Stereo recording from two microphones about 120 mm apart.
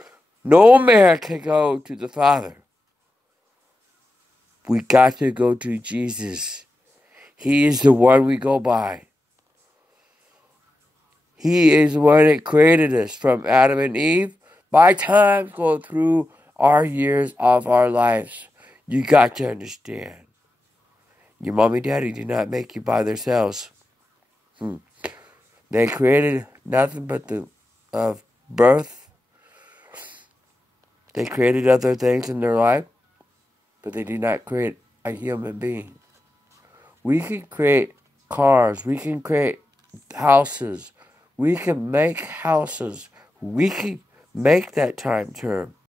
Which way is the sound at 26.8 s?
10° right (ahead or behind).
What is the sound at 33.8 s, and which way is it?
Speech, 15° right (ahead or behind).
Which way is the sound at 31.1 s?
5° right (ahead or behind).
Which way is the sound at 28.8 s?
35° right (ahead or behind).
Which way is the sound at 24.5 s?
10° right (ahead or behind).